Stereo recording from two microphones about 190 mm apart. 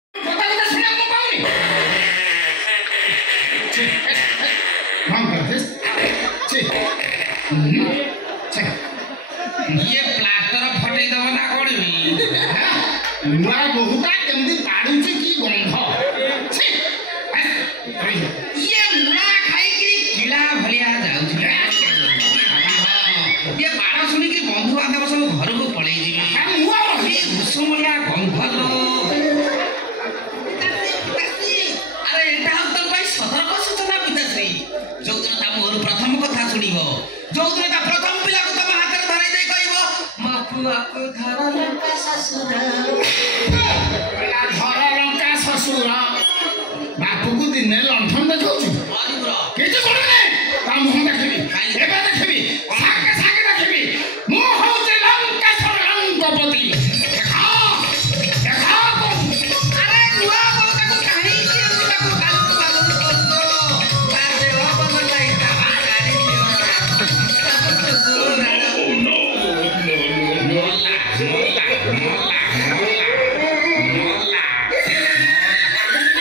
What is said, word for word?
Kota-kota senang mau kau nih. Cik, eh, eh, mangga, cik, cik, hmm, cik. Iya plaster फटे दबा ना कोड़ी भी. मैं बहुत जल्दी पाड़ू से की गंध. cik, eh, ये मुला खाई की किला भलिया जाऊ थी. ये बाड़ा सुनी की बंधु बांधव सब घर को पड़े जी. हम हुआ ये घुसमुलिया गंध लो. अरे एटा हम तो भाई सदर को सूचना पिताश्री. जो दिन ता मोर प्रथम कथा सुनिबो. जो दिन ता प्रथम पिला को तम हाथ रे धरै दे कहबो मपुआ को घर लंका ससुर. पिला घर लंका ससुर. बापू को दिन लंठन देखौछु. केते कोन रे ता मुह देखबी. एबे देखबी. साके साके देखबी. मु होते लंका सर लंकापति. देखा देखा को. अरे नुआ को ताको काहे कि ताको कालू कालू सोतो. तारे अपन लाई ता गाड़ी दियो. मोला मोला मोला मोला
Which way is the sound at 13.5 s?
55° left (ahead or behind).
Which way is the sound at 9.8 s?
55° left (ahead or behind).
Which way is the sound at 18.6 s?
55° left (ahead or behind).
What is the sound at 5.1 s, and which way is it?
Chuckle, 55° left (ahead or behind).